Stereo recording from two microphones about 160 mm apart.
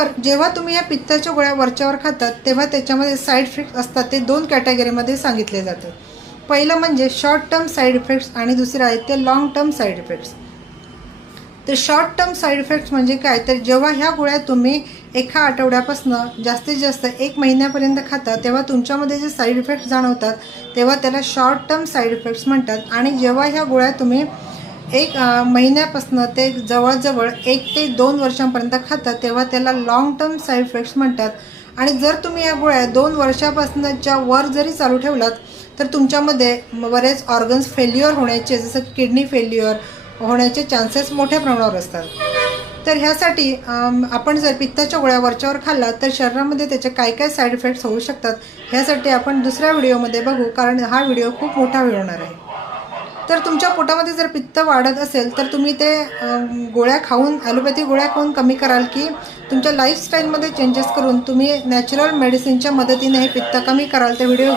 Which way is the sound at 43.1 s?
15° left (ahead or behind).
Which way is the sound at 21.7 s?
15° left (ahead or behind).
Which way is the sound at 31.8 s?
15° left (ahead or behind).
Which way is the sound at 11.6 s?
20° left (ahead or behind).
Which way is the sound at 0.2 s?
20° left (ahead or behind).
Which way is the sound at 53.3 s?
15° left (ahead or behind).